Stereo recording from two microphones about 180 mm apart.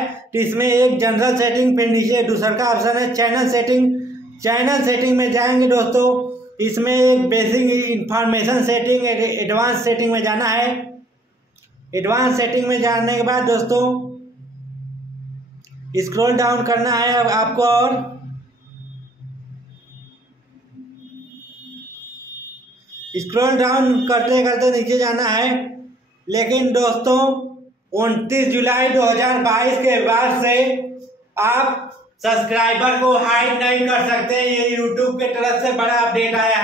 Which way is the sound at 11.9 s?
15° right (ahead or behind).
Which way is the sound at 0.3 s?
15° right (ahead or behind).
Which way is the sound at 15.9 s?
15° right (ahead or behind).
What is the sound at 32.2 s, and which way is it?
Speech, 5° right (ahead or behind).